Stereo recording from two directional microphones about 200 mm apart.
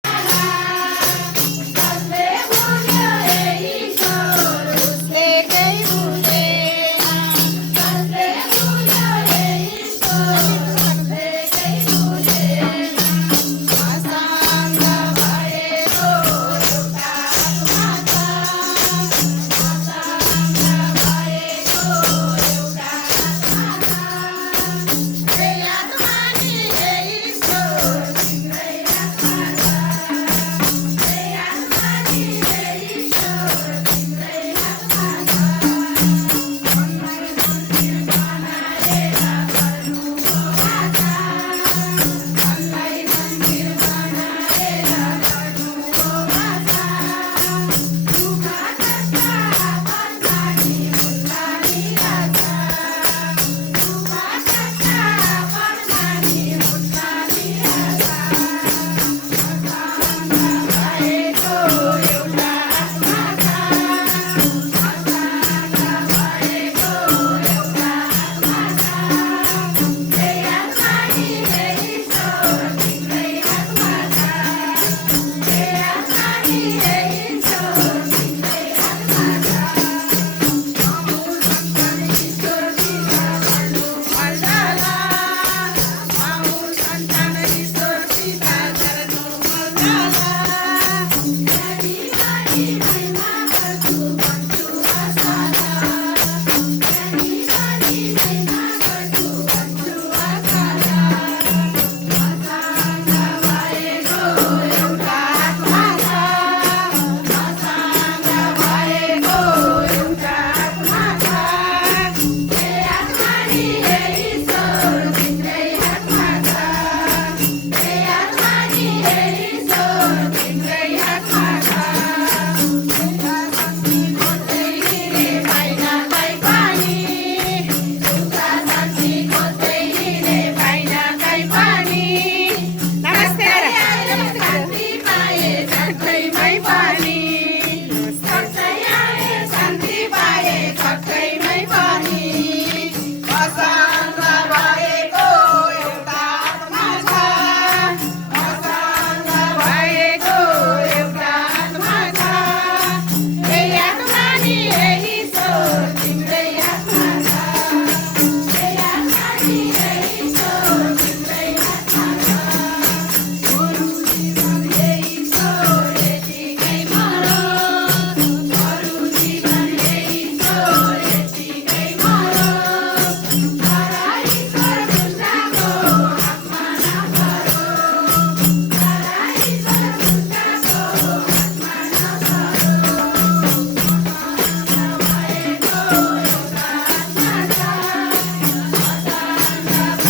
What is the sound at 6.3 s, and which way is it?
Music, 25° right (ahead or behind).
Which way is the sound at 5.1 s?
25° right (ahead or behind).